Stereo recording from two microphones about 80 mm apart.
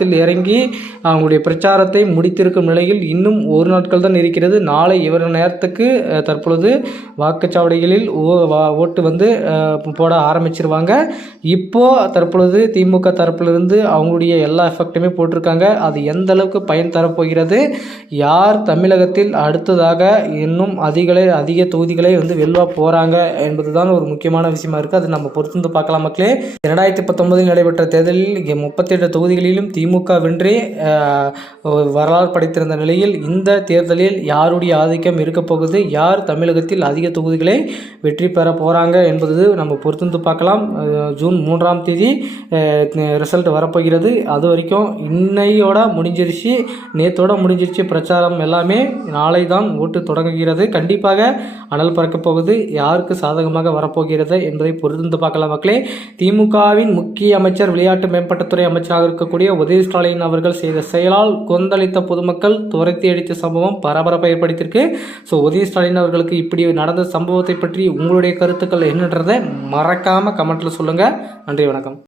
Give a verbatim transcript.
இறங்கி அவங்களுடைய பிரச்சாரத்தை முடித்திருக்கும் நிலையில் இன்னும் ஒரு நாட்கள் தான் இருக்கிறது. நாளை இவர் நேரத்துக்கு தற்பொழுது வாக்குச்சாவடிகளில் ஓட்டு வந்து போட ஆரம்பிச்சிருவாங்க. இப்போது தற்பொழுது திமுக தரப்பிலிருந்து அவங்களுடைய எல்லா எஃபெக்ட்டுமே போட்டிருக்காங்க. அது எந்த அளவுக்கு பயன் தரப்போகிறது, யார் தமிழகத்தில் அடுத்ததாக இன்னும் அதிகளை அதிக தொகுதிகளை வந்து வெல்வா போகிறாங்க என்பது தான் ஒரு முக்கியமான விஷயமா இருக்குது. அது நம்ம பொறுத்து பார்க்கலாம் மக்களே. இரண்டாயிரத்தி பத்தொன்பதில் நடைபெற்ற தேர்தலில் முப்பத்தி எட்டு தொகுதிகளிலும் திமுக திமுக வென்றே வரலாறு படைத்திருந்த நிலையில் இந்த தேர்தலில் யாருடைய ஆதிக்கம் இருக்க போகுது, யார் தமிழகத்தில் அதிக தொகுதிகளை வெற்றி பெற போகிறாங்க என்பது நம்ம பொறுத்து பார்க்கலாம். ஜூன் மூன்றாம் தேதி ரிசல்ட் வரப்போகிறது. அது வரைக்கும் இன்னையோட முடிஞ்சிருச்சு, நேற்றோட முடிஞ்சிருச்சு பிரச்சாரம் எல்லாமே. நாளை தான் ஓட்டு தொடங்குகிறது. கண்டிப்பாக அனல் பறக்க போகுது. யாருக்கு சாதகமாக வரப்போகிறது என்பதை பொறுத்து பார்க்கலாம் மக்களே. திமுகவின் முக்கிய அமைச்சர் விளையாட்டு மேம்பாட்டுத்துறை அமைச்சராக இருக்கக்கூடிய உதய ஸ்டாலின் அவர்கள் செய்த செயலால் கொந்தளித்த பொதுமக்கள் துரத்தி அடித்த சம்பவம் பரபரப்பை ஏற்படுத்தியிருக்கு. ஸோ உதய ஸ்டாலின் அவர்களுக்கு இப்படி நடந்த சம்பவத்தை பற்றி உங்களுடைய கருத்துக்கள் என்னன்றதை மறக்காம கமெண்ட்ல சொல்லுங்க. நன்றி, வணக்கம்.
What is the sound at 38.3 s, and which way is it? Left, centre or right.
Speech, right.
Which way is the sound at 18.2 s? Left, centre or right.
Centre.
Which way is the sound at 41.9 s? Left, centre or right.
Right.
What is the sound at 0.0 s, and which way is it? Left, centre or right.
Speech, right.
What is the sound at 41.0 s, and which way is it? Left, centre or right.
Speech, right.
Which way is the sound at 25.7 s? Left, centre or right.
Right.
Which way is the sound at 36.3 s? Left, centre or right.
Centre.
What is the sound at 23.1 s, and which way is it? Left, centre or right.
Speech, right.